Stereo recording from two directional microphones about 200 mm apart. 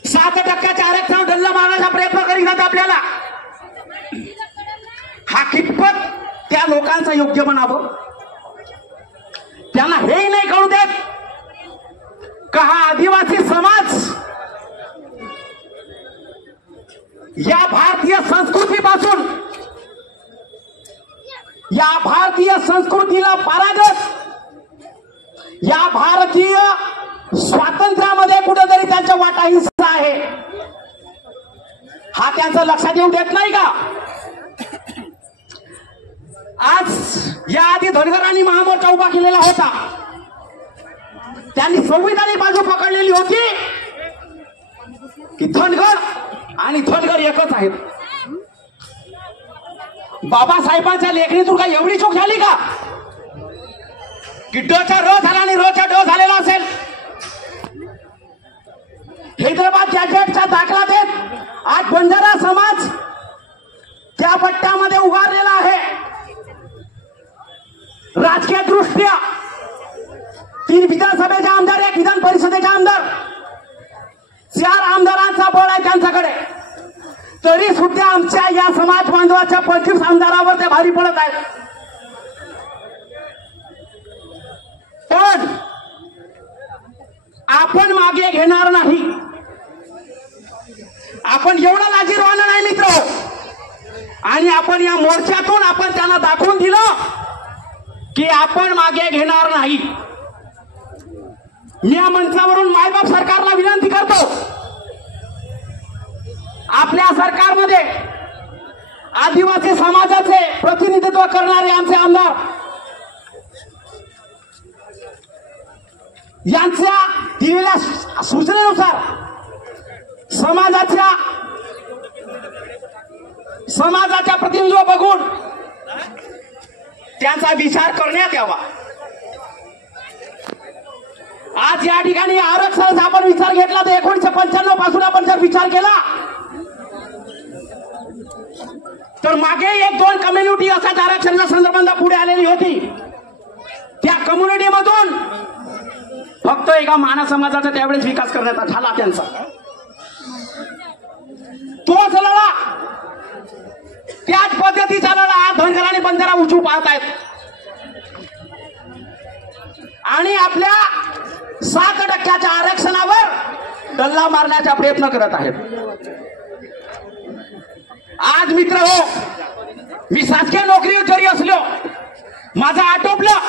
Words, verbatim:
सात टक्क्याच्या आरक्षण ढल्ल मारण्याचा प्रयत्न करीत आपल्याला. हा कितपत त्या लोकांचं योग्य म्हणावं, त्यांना हेही नाही कळू देत का हा आदिवासी समाज या भारतीय संस्कृतीपासून, या भारतीय संस्कृतीला पारागत, या भारतीय स्वातंत्र्यामध्ये कुठेतरी त्यांचा वाटा हिस्सा आहे. हा त्यांचं लक्षात येऊ देत नाही का? आज या आधी धनगरांनी महामोर्चा उभा केलेला होता. त्यांनी संविधानिक बाजू पकडलेली होती की धनगर आणि धनगर एकच आहेत. बाबासाहेबांच्या लेखणीतून काय एवढी चूक झाली का की ड चा र झाला आणि र चा ड झालेला असेल? हैदराबाद गॅजेटचा दाखला देत आज बंजारा समाज त्या पट्ट्यामध्ये उभारलेला आहे. राजकीय दृष्ट्या तीन विधानसभेचे आमदार, एक विधान परिषदेचे आमदार, चार आमदारांचा बळ आहे त्यांच्याकडे. तरी सुद्धा आमच्या या समाज बांधवाच्या पंचवीस आमदारावर ते भारी पडत आहेत. पण आपण मागे घेणार नाही. आपण एवढा लाजीरवाना नाही मित्र. आणि आपण या मोर्चातून आपण त्यांना दाखवून दिलं की आपण मागे घेणार नाही. मी या मंचावरून मायबाप सरकारला विनंती करतो, आपल्या सरकारमध्ये आदिवासी समाजाचे प्रतिनिधित्व करणारे आमचे आमदार यांच्या दिलेल्या सूचनेनुसार समाजाच्या समाजाच्या प्रतिनिधित्व बघून त्यांचा विचार करण्यात यावा. आज या ठिकाणी आरक्षणाचा आपण विचार घेतला तर एकोणीसशे पंच्याण्णव पासून आपण जर विचार केला तर मागे एक दोन कम्युनिटी असाच आरक्षणाच्या संदर्भात पुढे आलेली होती. त्या कम्युनिटीमधून फक्त एका माना समाजाचा त्यावेळेस विकास करण्यात झाला त्यांचा. तोच लढा, त्याच पद्धतीचा लढा आज धनगर आणि बंजारा उचू पाहत आहेत. आणि आपल्या सात टक्क्याच्या आरक्षणावर डल्ला मारण्याचा प्रयत्न करत आहेत. आज मित्र हो, मी शासकीय नोकरीवर जरी असलो, माझं आटोपलं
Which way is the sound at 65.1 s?
15° left (ahead or behind).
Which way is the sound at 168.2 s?
25° left (ahead or behind).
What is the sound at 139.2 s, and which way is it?
A man's voice, 50° left (ahead or behind).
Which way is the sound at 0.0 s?
40° left (ahead or behind).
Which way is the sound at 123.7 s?
20° left (ahead or behind).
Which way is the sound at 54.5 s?
35° left (ahead or behind).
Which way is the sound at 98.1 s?
5° left (ahead or behind).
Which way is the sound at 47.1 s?
35° left (ahead or behind).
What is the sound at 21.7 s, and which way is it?
A man's voice, 20° left (ahead or behind).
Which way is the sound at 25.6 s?
20° left (ahead or behind).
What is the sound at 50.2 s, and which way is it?
A man's voice, 25° left (ahead or behind).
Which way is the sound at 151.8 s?
30° left (ahead or behind).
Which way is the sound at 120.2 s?
20° left (ahead or behind).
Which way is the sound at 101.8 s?
35° left (ahead or behind).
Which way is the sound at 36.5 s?
55° left (ahead or behind).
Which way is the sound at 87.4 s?
50° left (ahead or behind).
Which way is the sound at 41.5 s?
15° left (ahead or behind).